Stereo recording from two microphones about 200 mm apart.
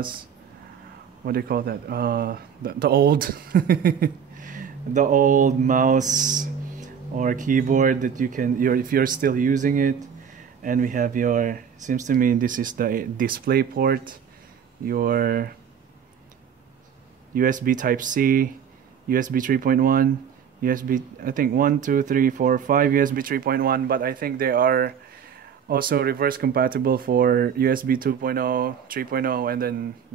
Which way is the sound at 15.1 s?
45° right (ahead or behind).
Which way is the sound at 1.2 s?
50° right (ahead or behind).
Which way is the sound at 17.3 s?
45° right (ahead or behind).